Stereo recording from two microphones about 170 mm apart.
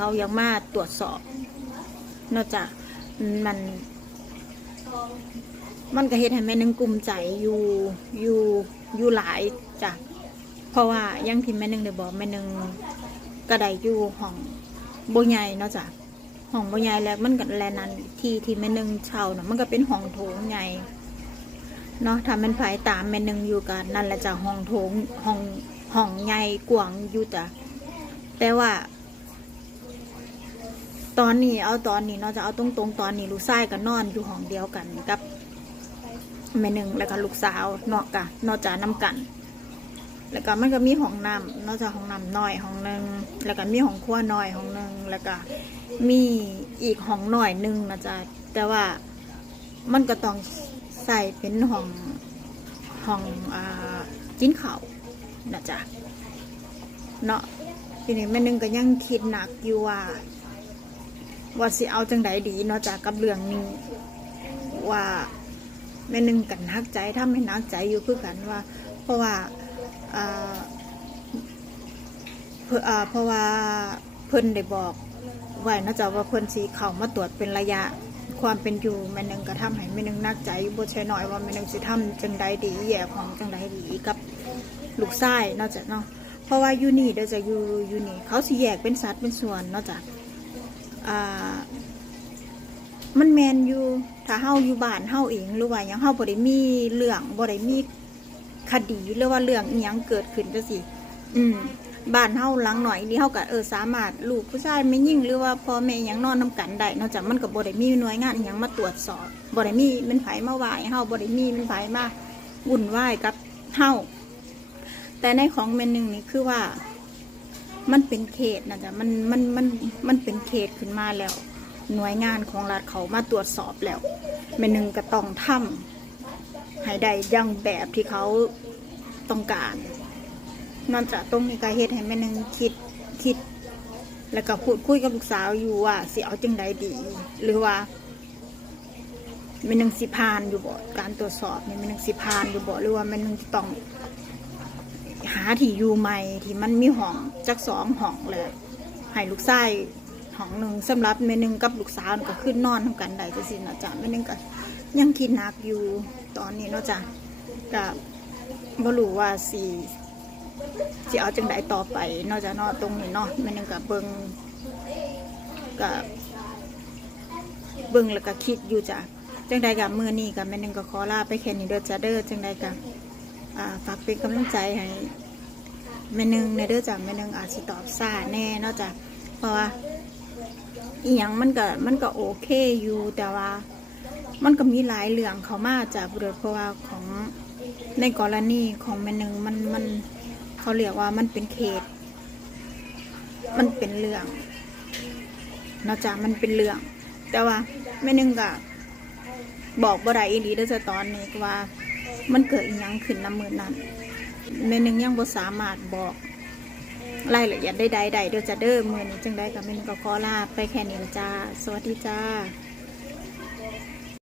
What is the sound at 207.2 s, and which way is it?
Speech, 10° right (ahead or behind).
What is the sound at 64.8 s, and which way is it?
A woman's voice, 15° right (ahead or behind).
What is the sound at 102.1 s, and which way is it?
A woman's voice, 15° right (ahead or behind).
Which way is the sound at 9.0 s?
10° right (ahead or behind).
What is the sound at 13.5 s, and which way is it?
Speech, 15° right (ahead or behind).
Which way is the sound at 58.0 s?
15° right (ahead or behind).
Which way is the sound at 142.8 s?
15° right (ahead or behind).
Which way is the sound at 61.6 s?
15° right (ahead or behind).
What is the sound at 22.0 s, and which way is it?
Speech, 10° right (ahead or behind).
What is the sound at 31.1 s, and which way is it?
A woman's voice, 10° right (ahead or behind).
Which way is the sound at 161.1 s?
10° right (ahead or behind).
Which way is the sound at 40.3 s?
15° right (ahead or behind).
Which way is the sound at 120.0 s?
15° right (ahead or behind).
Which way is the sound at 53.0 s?
15° right (ahead or behind).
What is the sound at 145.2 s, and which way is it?
A woman's voice, 10° right (ahead or behind).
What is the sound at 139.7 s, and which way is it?
Speech, 10° right (ahead or behind).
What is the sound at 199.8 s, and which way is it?
Speech, 15° right (ahead or behind).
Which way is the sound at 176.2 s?
10° right (ahead or behind).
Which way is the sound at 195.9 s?
10° right (ahead or behind).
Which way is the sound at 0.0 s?
10° right (ahead or behind).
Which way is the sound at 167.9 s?
10° right (ahead or behind).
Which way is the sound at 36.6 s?
10° right (ahead or behind).